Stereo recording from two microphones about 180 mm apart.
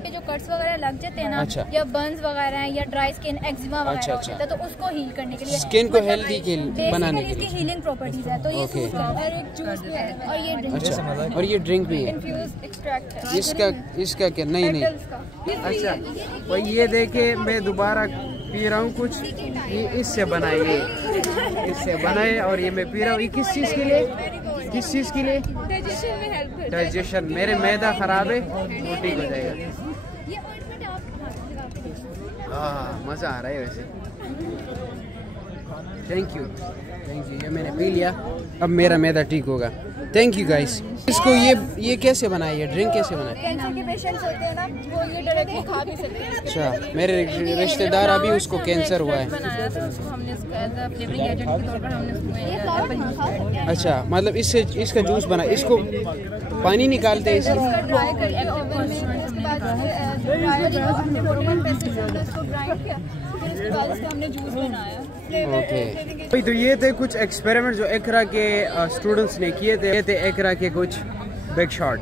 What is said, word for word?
जो कट्स वगैरह लग जाते हैं ना, अच्छा। या बर्न्स वगैरह हैं या ड्राई स्किन, एक्जिमा वगैरह अच्छा, अच्छा। तो उसको हील करने के लिए, स्किन को हेल्दी बनाने के लिए इसकी हीलिंग प्रॉपर्टीज है। तो ये और एक जूस भी है और ये ड्रिंक, अच्छा, और ये ड्रिंक भी है, इन्फ्यूज्ड एक्सट्रैक्ट है इसका। इसका क्या नहीं नहीं अच्छा, और ये देखे मैं दोबारा पी रहा हूँ कुछ, ये इससे बनाए, ये इससे बनाए और ये मैं पी रहा हूँ। ये किस चीज़ के लिए, किस चीज़ के लिए? डाइजेशन में हेल्प करता है। डाइजेशन, मेरे मैदा खराब है वो ठीक हो जाएगा। हाँ मज़ा आ रहा है वैसे। थैंक यू थैंक यू, ये मैंने पी लिया, अब मेरा मैदा ठीक होगा। Thank you guys. इसको ये ये कैसे बनाया, ये ड्रिंक कैसे बनाया? कैंसर के पेशेंट्स होते हैं ना, वो ये डायरेक्टली खा भी सकते हैं। अच्छा, मेरे रिश्तेदार अभी उसको कैंसर हुआ है। बनाया था उसको हमने, इसका एज अ फ्लेवरिंग एजेंट के तौर पर हमने उसमें। अच्छा, मतलब इससे इसका जूस बना, इसको पानी निकालते हैं इससे, ड्राई करके ओवन में, उसके बाद ड्राई जो हमने प्रोटीन पेस्ट से उसको ग्राइंड किया, फिर उसके बाद इसका हमने जूस बनाया। ओके, तो ये थे कुछ एक्सपेरिमेंट जो इकरा के स्टूडेंट्स ने किए थे। ये थे इकरा के कुछ बिग शॉट।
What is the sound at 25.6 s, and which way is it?
Speech, 55° left (ahead or behind).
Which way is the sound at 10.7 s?
Centre (ahead or behind).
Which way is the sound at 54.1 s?
5° right (ahead or behind).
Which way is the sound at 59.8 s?
15° left (ahead or behind).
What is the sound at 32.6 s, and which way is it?
A man's voice, 5° left (ahead or behind).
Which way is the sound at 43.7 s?
15° left (ahead or behind).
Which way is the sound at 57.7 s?
15° left (ahead or behind).